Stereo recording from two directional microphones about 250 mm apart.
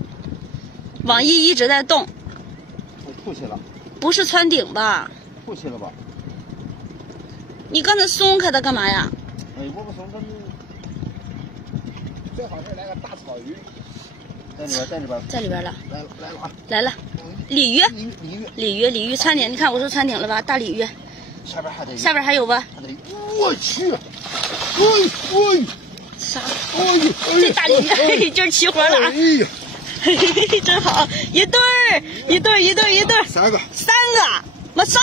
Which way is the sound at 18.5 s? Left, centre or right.
Centre.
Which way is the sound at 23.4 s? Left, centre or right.
Centre.